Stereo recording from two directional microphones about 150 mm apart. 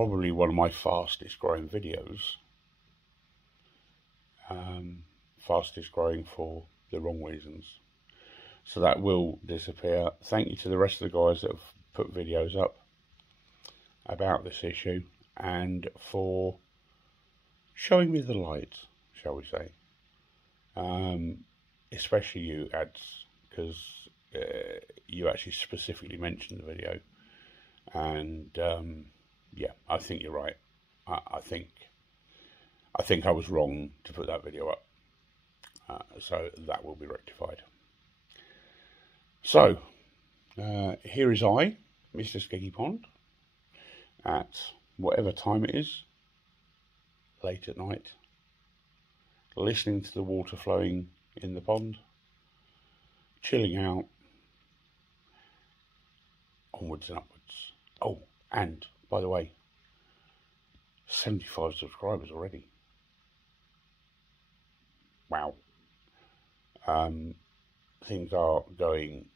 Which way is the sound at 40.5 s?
10° left (ahead or behind).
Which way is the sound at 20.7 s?
15° left (ahead or behind).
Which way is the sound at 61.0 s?
15° left (ahead or behind).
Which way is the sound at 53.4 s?
15° left (ahead or behind).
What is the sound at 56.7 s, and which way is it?
Speech, 15° left (ahead or behind).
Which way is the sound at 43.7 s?
15° left (ahead or behind).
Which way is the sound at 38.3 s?
15° left (ahead or behind).